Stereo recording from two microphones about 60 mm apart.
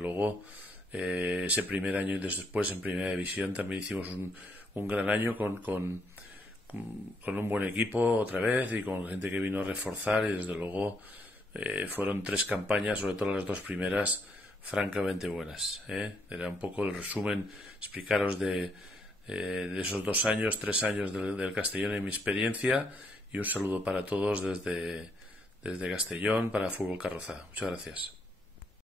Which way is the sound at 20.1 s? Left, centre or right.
Right.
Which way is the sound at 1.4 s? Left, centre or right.
Right.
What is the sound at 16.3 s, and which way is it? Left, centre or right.
Mantra, right.